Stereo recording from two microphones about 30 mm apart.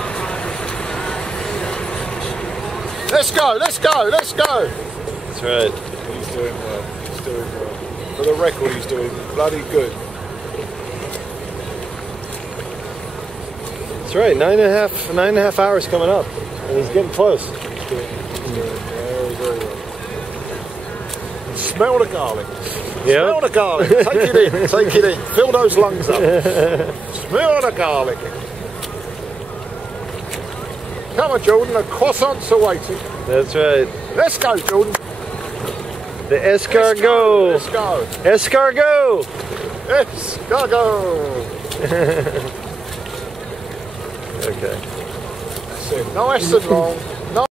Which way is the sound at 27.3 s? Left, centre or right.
Right.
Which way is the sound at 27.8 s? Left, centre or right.
Right.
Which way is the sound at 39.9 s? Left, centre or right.
Right.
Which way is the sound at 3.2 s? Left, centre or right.
Centre.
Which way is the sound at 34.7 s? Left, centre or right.
Right.